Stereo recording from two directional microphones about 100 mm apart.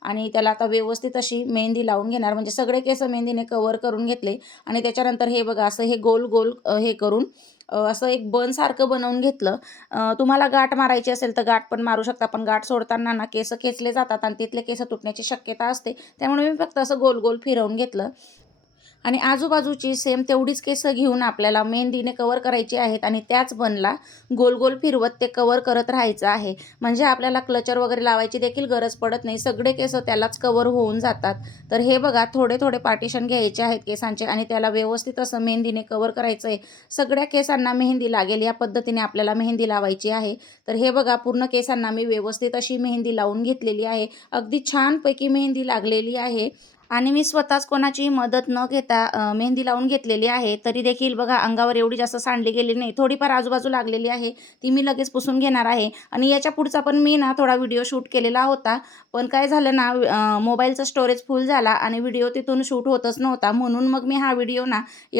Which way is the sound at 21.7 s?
40° left (ahead or behind).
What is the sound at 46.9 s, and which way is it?
Speech, 25° left (ahead or behind).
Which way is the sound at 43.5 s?
45° left (ahead or behind).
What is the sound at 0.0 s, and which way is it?
Speech, 50° left (ahead or behind).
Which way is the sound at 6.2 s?
30° left (ahead or behind).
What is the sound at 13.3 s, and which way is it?
Speech, 35° left (ahead or behind).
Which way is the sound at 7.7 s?
50° left (ahead or behind).